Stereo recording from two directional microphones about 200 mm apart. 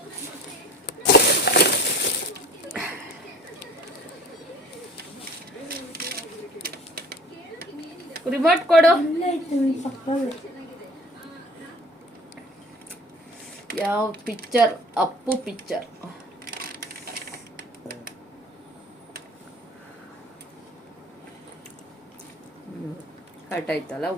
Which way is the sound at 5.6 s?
50° right (ahead or behind).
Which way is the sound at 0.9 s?
55° left (ahead or behind).